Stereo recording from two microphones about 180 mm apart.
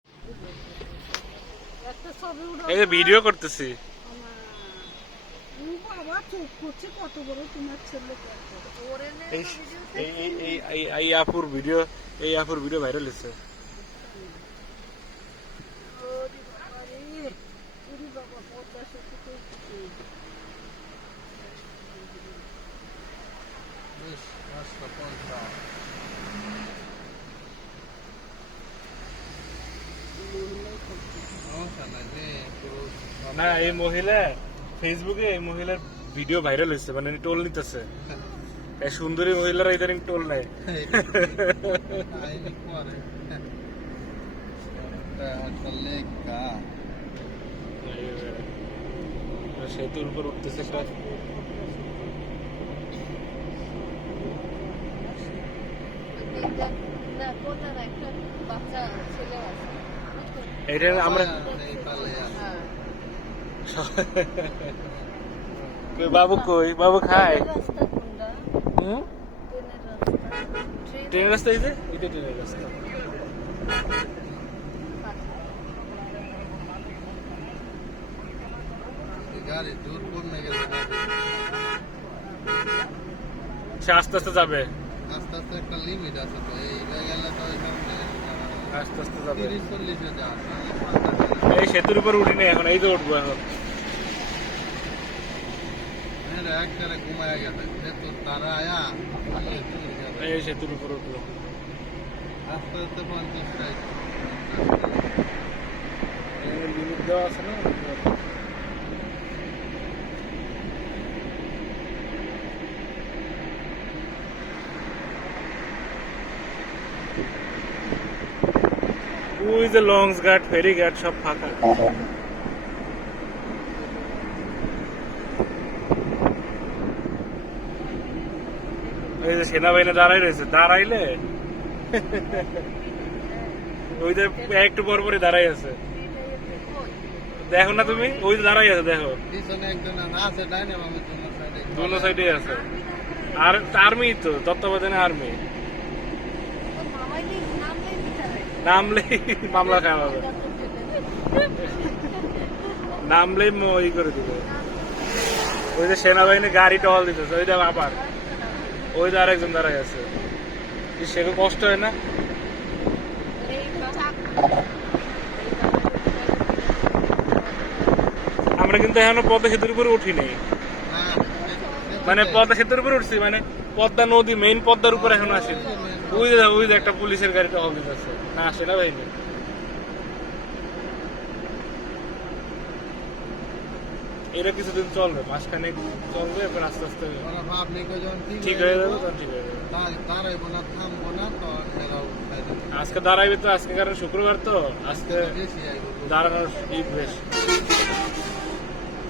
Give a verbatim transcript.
এই যে ভিডিও করতেছি। এই আপুর ভিডিও এই আপুর ভিডিও ভাইরাল হয়েছে। না এই মহিলা ফেসবুকে এই মহিলার ভিডিও ভাইরাল হয়েছে, মানে টোল নিতেছে। এই সুন্দরী মহিলারা ইদানিং টোল নেয়। সেতুর উপর উঠতেছে সব। এটা আমরা বাবু কই বাবু খায় ট্রেনের রাস্তা। এই যে এটা ট্রেনের রাস্তা। গাড়ি দূর কমে গেছে, সে আস্তে আস্তে যাবে। আস্তে আস্তে একটা লিমিট আছে তো, এই গেলে তো আস্তে আস্তে যাবে। তিরিশ চল্লিশে যাবে। এই সেতুর উপর উঠিনি এখন, এই তো উঠবো এখন। একবারে ঘুমায় গেছে সেতুর তারা আয়া, এই সেতুর উপর উঠলো আস্তে আস্তে পঞ্চাশ ষাট লিমিট দেওয়া আছে না। ওই যে লঞ্চ ঘাট ফেরি ঘাট সব ফাঁকা। এই যে সেনাবাহিনী দাঁড়াই রয়েছে, দাঁড়াইলে ওই যে একটু পর পরে দাঁড়াই আছে। দেখো না তুমি, ওই যে দাঁড়াই আছে দেখো, দোনো সাইডে আছে। আর আর্মি তো, তত্ত্বাবধানে আর্মি। নামলেই মামলা খাওয়া হবে, নামলেই ই করে দিবে। ওই যে সেনাবাহিনী গাড়ি টহল দিতেছে, ওই দেখ আবার ওই যে আরেকজন দাঁড়াই আছে। সেগুলো কষ্ট হয় না? আমরা কিন্তু এখনো পদ্মা সেতুর উপরে উঠিনি, মানে পদ্মা সেতুর উপরে উঠছি, মানে পদ্মা নদী মেইন পদ্মার উপরে এখনো আসি। ওই যে ওই যে একটা পুলিশের গাড়ি টহল দিতেছে, না সেনাবাহিনী। এটা কিছুদিন চলবে, মাঝখানে চলবে, এবার আস্তে আস্তে ঠিক হয়ে যাবে, তখন ঠিক হয়ে যাবে। আজকে দাঁড়াইবে তো, আজকে কারণ শুক্রবার তো, আজকে দাঁড়ানোর বেশ।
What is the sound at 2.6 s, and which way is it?
Speech, centre (ahead or behind).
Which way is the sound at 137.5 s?
Centre (ahead or behind).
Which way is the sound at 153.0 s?
60° left (ahead or behind).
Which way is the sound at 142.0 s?
Centre (ahead or behind).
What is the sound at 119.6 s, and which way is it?
Speech, 15° right (ahead or behind).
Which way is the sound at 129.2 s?
15° right (ahead or behind).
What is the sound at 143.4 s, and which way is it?
Speech, 5° left (ahead or behind).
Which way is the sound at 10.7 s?
35° left (ahead or behind).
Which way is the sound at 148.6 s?
10° right (ahead or behind).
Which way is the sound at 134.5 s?
5° right (ahead or behind).